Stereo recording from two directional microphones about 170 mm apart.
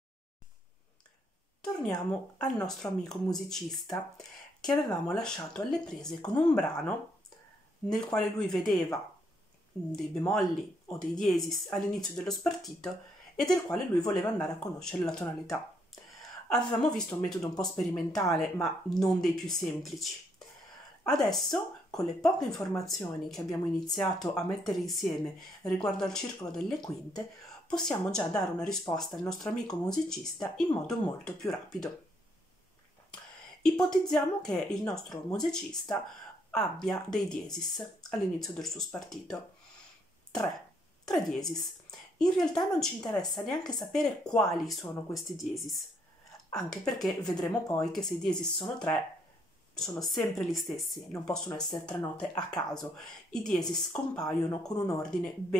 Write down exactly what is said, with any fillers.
Torniamo al nostro amico musicista che avevamo lasciato alle prese con un brano nel quale lui vedeva dei bemolli o dei diesis all'inizio dello spartito e del quale lui voleva andare a conoscere la tonalità. Avevamo visto un metodo un po' sperimentale, ma non dei più semplici. Adesso, con le poche informazioni che abbiamo iniziato a mettere insieme riguardo al circolo delle quinte, possiamo già dare una risposta al nostro amico musicista in modo molto più rapido. Ipotizziamo che il nostro musicista abbia dei diesis all'inizio del suo spartito. Tre, tre diesis. In realtà non ci interessa neanche sapere quali sono questi diesis, anche perché vedremo poi che se i diesis sono tre, sono sempre gli stessi, non possono essere tre note a caso. I diesis compaiono con un ordine ben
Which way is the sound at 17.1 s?
25° left (ahead or behind).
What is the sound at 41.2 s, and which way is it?
Speech, centre (ahead or behind).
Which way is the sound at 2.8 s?
20° left (ahead or behind).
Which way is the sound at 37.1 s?
Centre (ahead or behind).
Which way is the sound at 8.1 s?
20° left (ahead or behind).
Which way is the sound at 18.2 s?
Centre (ahead or behind).